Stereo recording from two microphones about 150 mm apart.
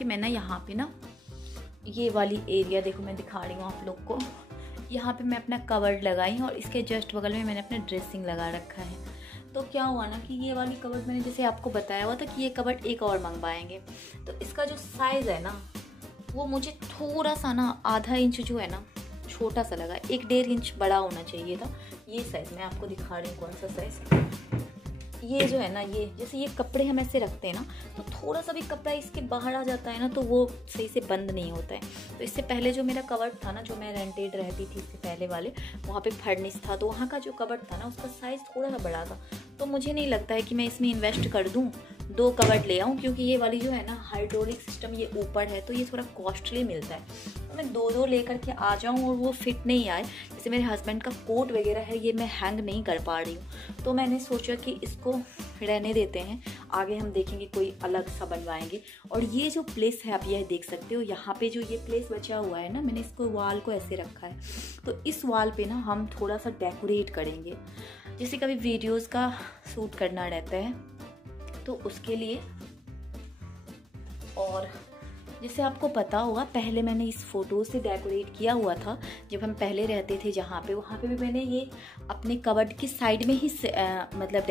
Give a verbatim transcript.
कि मैं ना यहाँ पे ना ये वाली एरिया देखो मैं दिखा रही हूँ आप लोग को। यहाँ पे मैं अपना कवर्ड लगाई हूँ और इसके जस्ट बगल में मैंने अपना ड्रेसिंग लगा रखा है। तो क्या हुआ ना कि ये वाली कवर्ड मैंने जैसे आपको बताया हुआ था कि ये कवर्ड एक और मंगवाएंगे, तो इसका जो साइज़ है ना वो मुझे थोड़ा सा ना आधा इंच जो है ना छोटा सा लगा, एक डेढ़ इंच बड़ा होना चाहिए था। ये साइज़ मैं आपको दिखा रही हूँ कौन सा साइज़। ये जो है ना ये जैसे ये कपड़े हम ऐसे रखते हैं ना तो थोड़ा सा भी कपड़ा इसके बाहर आ जाता है ना तो वो सही से बंद नहीं होता है। तो इससे पहले जो मेरा कवर्ड था ना, जो मैं रेंटेड रहती थी इससे पहले वाले, वहाँ पे फर्निश था, तो वहाँ का जो कवर्ड था ना उसका साइज़ थोड़ा सा बड़ा था। तो मुझे नहीं लगता है कि मैं इसमें इन्वेस्ट कर दूँ, दो कवर्ड ले आऊँ, क्योंकि ये वाली जो है ना हाइड्रोलिक सिस्टम ये ऊपर है तो ये थोड़ा कॉस्टली मिलता है। तो मैं दो दो लेकर के आ जाऊँ और वो फिट नहीं आए, जैसे मेरे हस्बैंड का कोट वगैरह है ये मैं हैंग नहीं कर पा रही हूँ, तो मैंने सोचा कि इसको रहने देते हैं, आगे हम देखेंगे कोई अलग सा बनवाएंगे। और ये जो प्लेस है आप यह देख सकते हो, यहाँ पे जो ये प्लेस बचा हुआ है ना, मैंने इसको वॉल को ऐसे रखा है, तो इस वॉल पे ना हम थोड़ा सा डेकोरेट करेंगे। जैसे कभी वीडियोस का शूट करना रहता है तो उसके लिए, और जैसे आपको पता होगा पहले मैंने इस फ़ोटो से डेकोरेट किया हुआ था जब हम पहले रहते थे जहाँ पे, वहाँ पे भी मैंने ये अपने कवर्ड की साइड में ही मतलब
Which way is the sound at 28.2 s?
Centre (ahead or behind).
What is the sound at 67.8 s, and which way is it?
Speech, 5° right (ahead or behind).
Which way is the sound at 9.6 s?
25° left (ahead or behind).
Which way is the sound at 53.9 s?
15° right (ahead or behind).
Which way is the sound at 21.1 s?
Centre (ahead or behind).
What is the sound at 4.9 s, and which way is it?
A woman's voice, 15° left (ahead or behind).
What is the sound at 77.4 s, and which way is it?
A woman's voice, centre (ahead or behind).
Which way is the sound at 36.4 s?
20° left (ahead or behind).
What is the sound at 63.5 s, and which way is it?
Speech, 30° left (ahead or behind).